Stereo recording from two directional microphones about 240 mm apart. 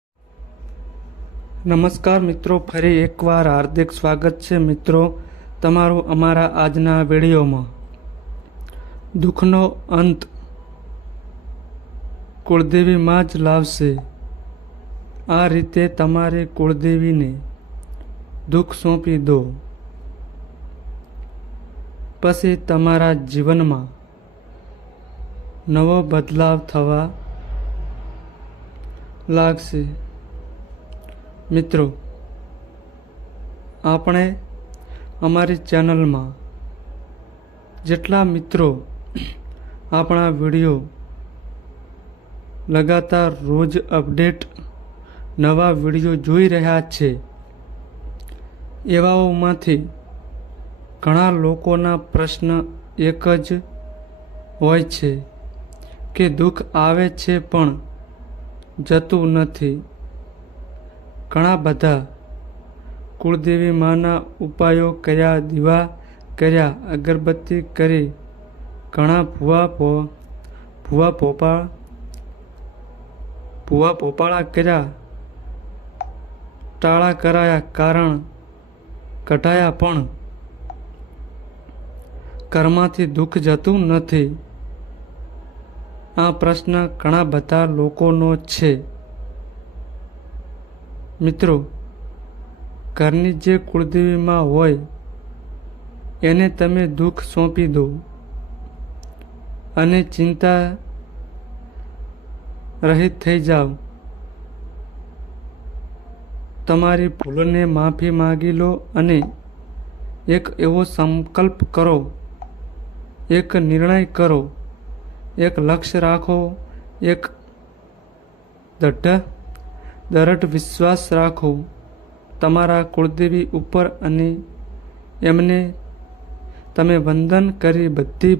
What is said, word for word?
નમસ્કાર મિત્રો, ફરી એકવાર હાર્દિક સ્વાગત છે મિત્રો તમારું અમારા આજના વિડીયોમાં। દુઃખનો અંત કુળદેવી માં જ લાવશે। આ રીતે તમારે કુળદેવીને દુઃખ સોંપી દો, પછી તમારા જીવનમાં નવો બદલાવ થવા લાગશે। મિત્રો, આપણે અમારી ચેનલમાં જેટલા મિત્રો આપણા વિડીયો લગાતાર રોજ અપડેટ નવા વિડીયો જોઈ રહ્યા છે, એવાઓમાંથી ઘણા લોકોના પ્રશ્ન એક જ હોય છે કે દુઃખ આવે છે પણ જતું નથી। ઘણા બધા કુળદેવી માના ઉપાયો કર્યા, દીવા કર્યા, અગરબત્તી કરી, ઘણા ભૂવા ભૂવા પોપા ભૂવા પોપાળા કર્યા, ટાળા કરાયા, કારણ કઢાયા, પણ ઘરમાંથી દુઃખ જતું નથી। આ પ્રશ્ન ઘણા બધા લોકોનો છે। મિત્રો, ઘરની જે કુળદેવી માં હોય એને તમે દુઃખ સોંપી દો અને ચિંતા રહિત થઈ જાઓ। તમારી ભૂલોને માફી માગી લો અને એક એવો સંકલ્પ કરો, એક નિર્ણય કરો, એક લક્ષ્ય રાખો, એક દઢ દૃઢ વિશ્વાસ રાખો તમારા કુળદેવી ઉપર અને એમને તમે વંદન કરી બધી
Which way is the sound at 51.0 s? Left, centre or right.
Right.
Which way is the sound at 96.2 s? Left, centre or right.
Right.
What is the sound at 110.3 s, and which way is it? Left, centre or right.
Speech, right.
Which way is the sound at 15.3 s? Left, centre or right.
Right.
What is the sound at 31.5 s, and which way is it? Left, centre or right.
A man's voice, right.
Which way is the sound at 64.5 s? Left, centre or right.
Right.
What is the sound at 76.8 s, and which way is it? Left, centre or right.
A man's voice, right.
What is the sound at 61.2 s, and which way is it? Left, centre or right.
Speech, right.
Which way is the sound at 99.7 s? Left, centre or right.
Right.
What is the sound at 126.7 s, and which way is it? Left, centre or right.
Speech, right.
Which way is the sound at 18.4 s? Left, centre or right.
Right.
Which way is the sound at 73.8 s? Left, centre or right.
Right.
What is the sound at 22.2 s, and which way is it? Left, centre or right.
A man's voice, right.